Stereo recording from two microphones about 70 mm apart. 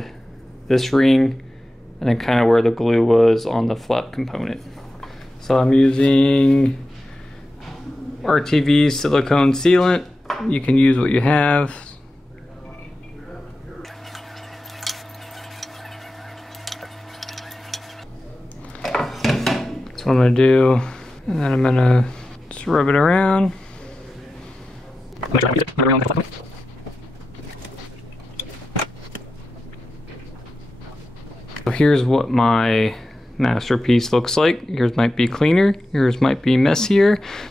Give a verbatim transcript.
this ring and then kind of where the glue was on the flap component. So I'm using R T V silicone sealant. You can use what you have. That's what I'm gonna do. And then I'm gonna just rub it around. So here's what my masterpiece looks like. Yours might be cleaner, yours might be messier,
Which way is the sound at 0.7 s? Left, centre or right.
Centre.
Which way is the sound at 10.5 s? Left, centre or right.
Centre.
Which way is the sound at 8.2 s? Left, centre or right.
Centre.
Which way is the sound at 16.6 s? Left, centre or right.
Centre.